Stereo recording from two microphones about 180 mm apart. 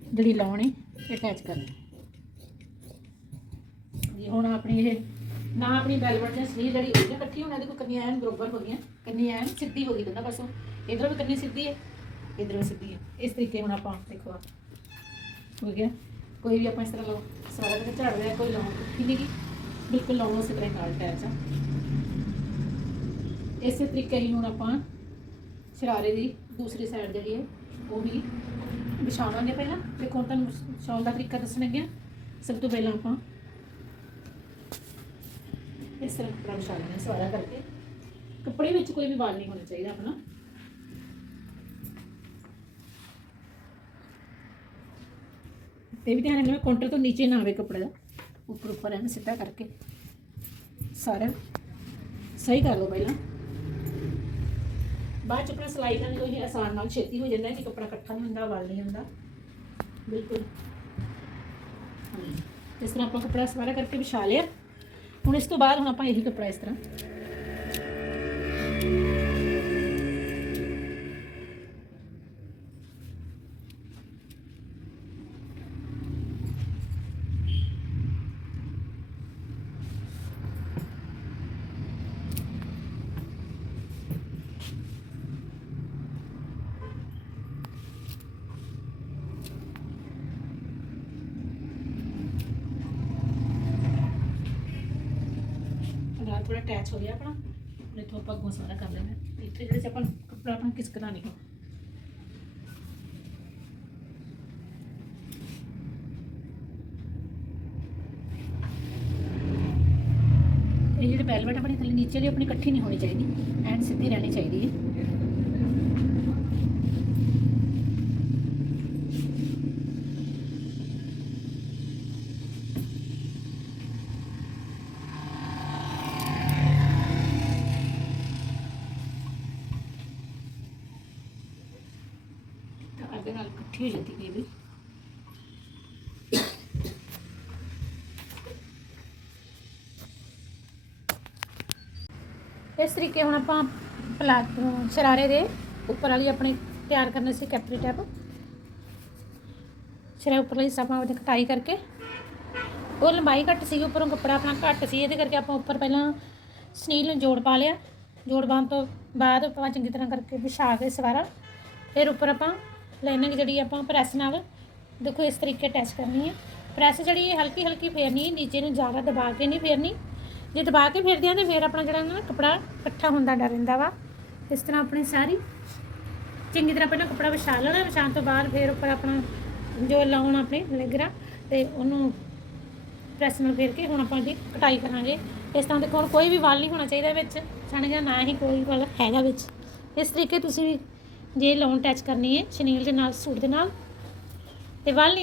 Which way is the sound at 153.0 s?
35° left (ahead or behind).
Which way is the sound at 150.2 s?
30° left (ahead or behind).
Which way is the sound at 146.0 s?
20° left (ahead or behind).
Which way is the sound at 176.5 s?
50° left (ahead or behind).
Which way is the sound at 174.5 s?
45° left (ahead or behind).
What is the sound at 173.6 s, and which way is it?
Speech, 15° left (ahead or behind).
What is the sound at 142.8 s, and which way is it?
A woman's voice, 15° left (ahead or behind).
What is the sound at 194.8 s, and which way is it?
A woman's voice, 35° left (ahead or behind).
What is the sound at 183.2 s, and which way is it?
A woman's voice, 40° left (ahead or behind).